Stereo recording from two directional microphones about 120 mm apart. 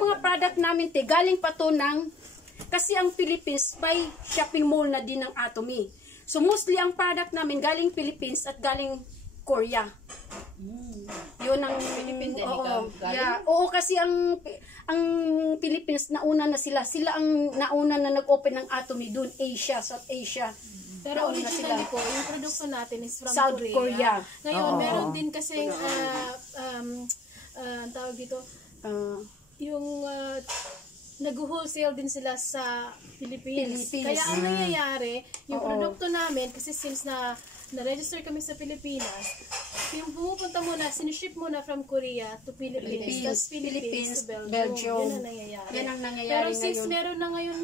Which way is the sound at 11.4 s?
20° left (ahead or behind).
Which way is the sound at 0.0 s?
20° left (ahead or behind).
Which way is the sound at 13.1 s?
20° left (ahead or behind).